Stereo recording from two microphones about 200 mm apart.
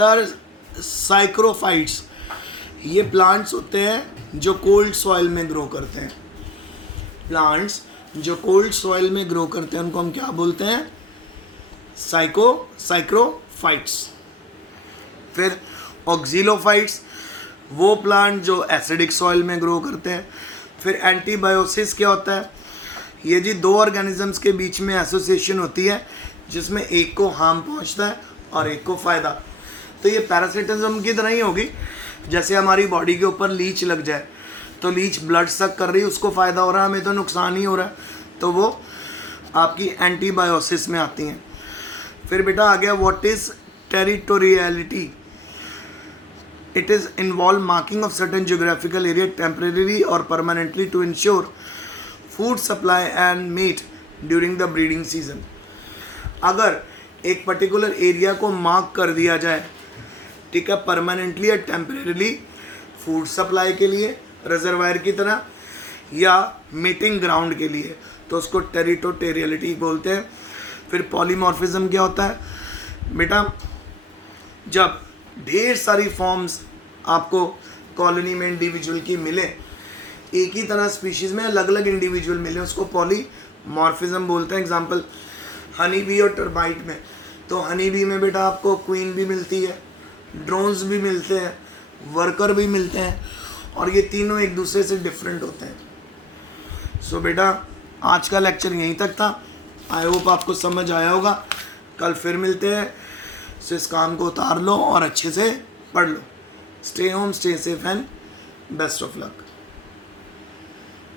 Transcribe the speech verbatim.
साइक्रोफाइट्स, ये प्लांट्स होते हैं जो कोल्ड सॉइल में ग्रो करते हैं। प्लांट्स जो कोल्ड सॉइल में ग्रो करते हैं उनको हम क्या बोलते हैं? साइको साइक्रोफाइट्स। फिर ऑक्सिलोफाइट्स, वो प्लांट जो एसिडिक सॉइल में ग्रो करते हैं। फिर एंटीबायोसिस क्या होता है? ये जी दो ऑर्गेनिजम्स के बीच में एसोसिएशन होती है जिसमें एक को हार्म पहुंचता है और एक को फ़ायदा। तो ये पैरासिटिज्म की तरह ही होगी। जैसे हमारी बॉडी के ऊपर लीच लग जाए तो लीच ब्लड सक कर रही है, उसको फ़ायदा हो रहा है, हमें तो नुकसान ही हो रहा है, तो वो आपकी एंटीबायोसिस में आती हैं। फिर बेटा आ गया what is territoriality. It is involve marking of certain geographical area temporary और permanently to ensure food supply and meet during the breeding season. अगर एक पर्टिकुलर एरिया को मार्क कर दिया जाए, ठीक है, परमानेंटली या टेम्परेरीली फूड सप्लाई के लिए रिजर्वायर की तरह या मीटिंग ग्राउंड के लिए, तो उसको टेरिटोरियलिटी बोलते हैं। फिर पॉलीमॉर्फिज्म क्या होता है बेटा? जब ढेर सारी फॉर्म्स आपको कॉलोनी में इंडिविजुअल की मिले, एक ही तरह स्पीशीज़ में अलग अलग इंडिविजुअल मिले, उसको पॉलीमॉर्फिज्म बोलते हैं। एग्जांपल हनी बी और टर्माइट में, तो हनी बी में बेटा आपको क्वीन भी मिलती है, ड्रोन्स भी मिलते हैं, वर्कर भी मिलते हैं, और ये तीनों एक दूसरे से डिफरेंट होते हैं। सो so बेटा आज का लेक्चर यहीं तक था। आई होप आपको समझ आया होगा। कल फिर मिलते हैं। सो इस काम को उतार लो और अच्छे से पढ़ लो। Stay home, stay safe and best of luck.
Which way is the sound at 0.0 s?
25° left (ahead or behind).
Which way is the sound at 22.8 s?
10° left (ahead or behind).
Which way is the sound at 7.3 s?
25° left (ahead or behind).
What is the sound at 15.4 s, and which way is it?
A man's voice, 15° left (ahead or behind).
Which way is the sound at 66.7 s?
10° left (ahead or behind).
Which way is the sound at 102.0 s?
10° left (ahead or behind).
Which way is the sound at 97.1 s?
10° left (ahead or behind).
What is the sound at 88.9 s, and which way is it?
A man's voice, 20° left (ahead or behind).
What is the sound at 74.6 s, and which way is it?
A man's voice, 10° left (ahead or behind).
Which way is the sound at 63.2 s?
15° left (ahead or behind).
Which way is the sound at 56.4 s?
10° left (ahead or behind).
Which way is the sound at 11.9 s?
25° left (ahead or behind).